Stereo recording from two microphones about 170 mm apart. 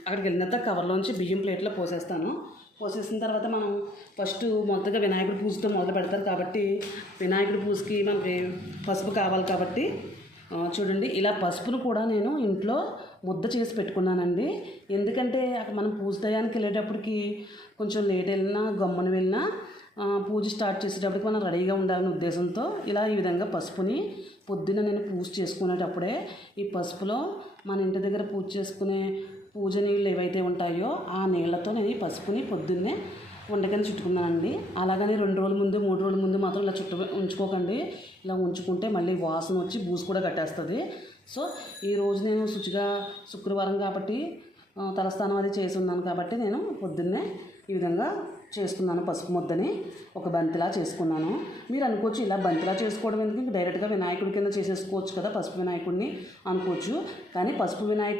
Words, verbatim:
అక్కడికి వెళ్ళిన తర్వాత కవర్లోంచి బియ్యం ప్లేట్లో పోసేస్తాను. పోసేసిన తర్వాత మనం ఫస్ట్ మొదటగా వినాయకుడి పూజతో మొదలు పెడతారు కాబట్టి వినాయకుడి పూజకి మనకి పసుపు కావాలి కాబట్టి చూడండి ఇలా పసుపును కూడా నేను ఇంట్లో ముద్ద చేసి పెట్టుకున్నానండి. ఎందుకంటే అక్కడ మనం పూజ టయానికి వెళ్ళేటప్పటికి కొంచెం లేట్ వెళ్ళినా గమ్మున వెళ్ళినా పూజ స్టార్ట్ చేసేటప్పటికి మనం రెడీగా ఉండాలనే ఉద్దేశంతో ఇలా ఈ విధంగా పసుపుని పొద్దున్న నేను పూజ చేసుకునేటప్పుడే ఈ పసుపులో మన ఇంటి దగ్గర పూజ చేసుకునే పూజ నీళ్ళు ఏవైతే ఉంటాయో ఆ నీళ్ళతో నేను ఈ పసుపుని పొద్దున్నే వంటకని చుట్టుకున్నానండి. అలాగని రెండు రోజుల ముందు మూడు రోజుల ముందు మాత్రం ఇలా చుట్టు ఉంచుకోకండి. ఇలా ఉంచుకుంటే మళ్ళీ వాసన వచ్చి బూజు కూడా కట్టేస్తుంది. సో ఈరోజు నేను శుచిగా శుక్రవారం కాబట్టి తలస్నానం అది చేసి ఉన్నాను కాబట్టి నేను పొద్దున్నే ఈ విధంగా చేసుకున్నాను. పసుపు ముద్దని ఒక బంతిలా చేసుకున్నాను. మీరు అనుకోవచ్చు ఇలా బంతిలా చేసుకోవడం ఎందుకు, డైరెక్ట్గా వినాయకుడి కింద చేసేసుకోవచ్చు కదా పసుపు వినాయకుడిని అనుకోవచ్చు. కానీ పసుపు వినాయకుడు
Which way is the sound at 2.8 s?
55° left (ahead or behind).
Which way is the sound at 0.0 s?
35° left (ahead or behind).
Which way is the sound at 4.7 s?
55° left (ahead or behind).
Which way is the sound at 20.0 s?
30° left (ahead or behind).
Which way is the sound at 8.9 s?
45° left (ahead or behind).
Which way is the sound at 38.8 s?
25° left (ahead or behind).